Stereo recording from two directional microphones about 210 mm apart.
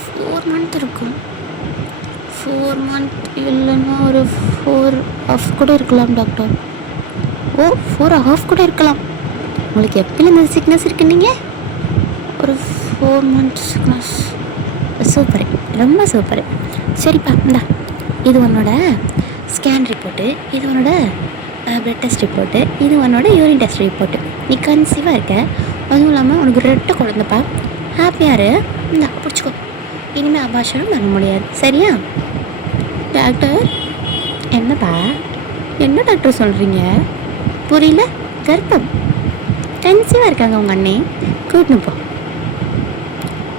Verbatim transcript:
Four month இருக்கும். Four month இல்லைன்னா ஒரு ஃபோர் ஹாஃப் கூட இருக்கலாம் டாக்டர். ஓ ஃபோர் ஹாஃப் கூட இருக்கலாம். உங்களுக்கு எப்போலேருந்து இந்த சிக்னஸ் இருக்குன்னீங்க? ஒரு ஃபோர் மந்த்ஸ் சிக்னஸ். சூப்பரு, ரொம்ப சூப்பரு. சரிப்பா, இந்தா இது உன்னோட ஸ்கேன் ரிப்போர்ட்டு, இது உன்னோட பிளட் டெஸ்ட் ரிப்போர்ட்டு, இது உன்னோட யூரின் டெஸ்ட் ரிப்போர்ட்டு. நீ கன்சீவாக இருக்க, அதுவும் இல்லாமல் உனக்கு ரெட்டை குழந்தைப்பா. ஹாப்பியாரு, இந்தா பிடிச்சிக்கோ. இனிமேல் அபாஷனும் பண்ண முடியாது, சரியா? டாக்டர் என்னப்பா? என்ன டாக்டர் சொல்கிறீங்க? புரியல. கர்ப்பம், கன்சீவாக இருக்காங்க உங்கள் அண்ணே. கூட்டின்னு போ.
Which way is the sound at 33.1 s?
55° right (ahead or behind).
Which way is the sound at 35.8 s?
55° right (ahead or behind).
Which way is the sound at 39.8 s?
60° right (ahead or behind).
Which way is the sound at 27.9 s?
60° right (ahead or behind).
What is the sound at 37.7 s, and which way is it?
A woman's voice, 60° right (ahead or behind).